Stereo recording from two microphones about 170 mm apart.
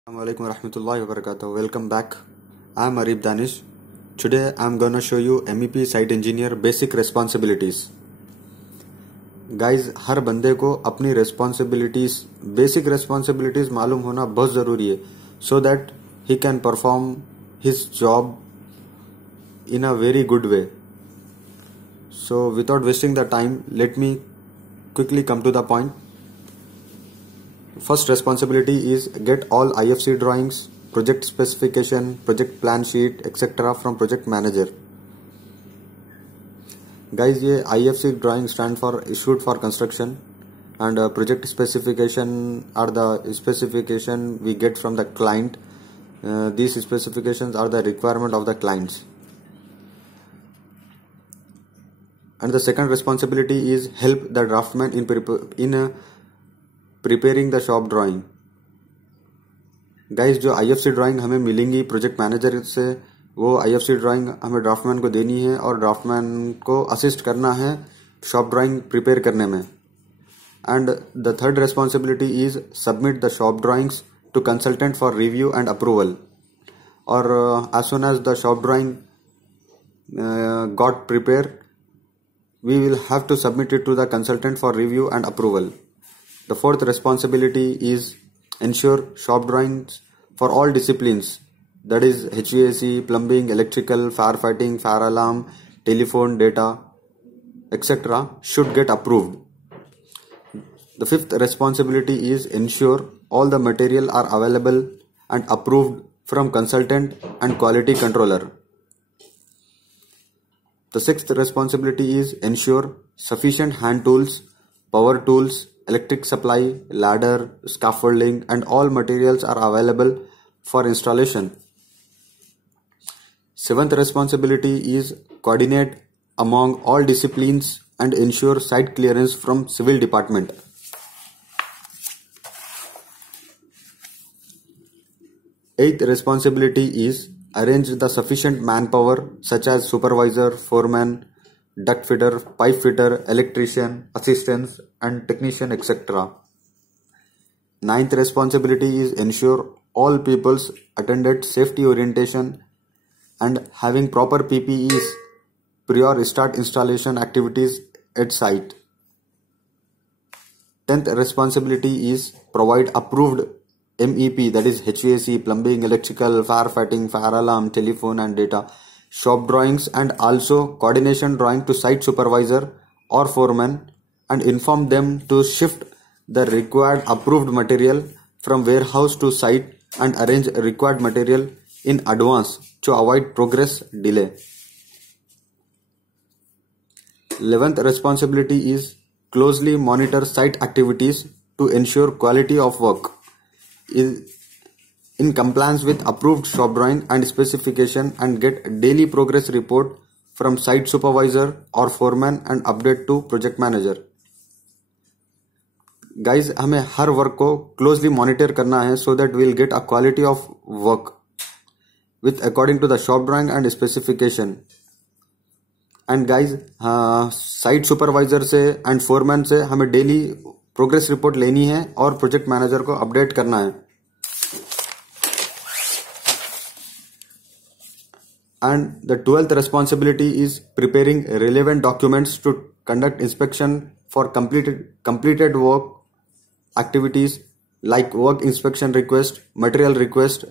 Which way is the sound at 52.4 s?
25° right (ahead or behind).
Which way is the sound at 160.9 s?
25° right (ahead or behind).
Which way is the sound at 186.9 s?
25° right (ahead or behind).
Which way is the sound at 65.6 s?
25° right (ahead or behind).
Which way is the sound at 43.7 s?
25° right (ahead or behind).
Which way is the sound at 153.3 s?
25° right (ahead or behind).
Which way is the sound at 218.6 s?
25° right (ahead or behind).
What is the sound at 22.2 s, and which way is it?
Speech, 25° right (ahead or behind).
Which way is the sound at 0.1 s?
35° right (ahead or behind).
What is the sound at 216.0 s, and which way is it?
Speech, 25° right (ahead or behind).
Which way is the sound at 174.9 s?
25° right (ahead or behind).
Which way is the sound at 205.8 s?
25° right (ahead or behind).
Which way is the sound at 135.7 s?
25° right (ahead or behind).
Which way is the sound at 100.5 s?
20° right (ahead or behind).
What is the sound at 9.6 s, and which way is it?
Speech, 25° right (ahead or behind).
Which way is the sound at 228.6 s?
25° right (ahead or behind).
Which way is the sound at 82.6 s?
20° right (ahead or behind).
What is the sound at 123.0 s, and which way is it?
Speech, 30° right (ahead or behind).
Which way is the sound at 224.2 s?
10° left (ahead or behind).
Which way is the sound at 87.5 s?
25° right (ahead or behind).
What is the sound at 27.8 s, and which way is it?
Speech, 30° right (ahead or behind).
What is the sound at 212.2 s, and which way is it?
Speech, 25° right (ahead or behind).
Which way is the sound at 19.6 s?
25° right (ahead or behind).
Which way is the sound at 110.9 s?
25° right (ahead or behind).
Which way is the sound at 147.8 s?
25° right (ahead or behind).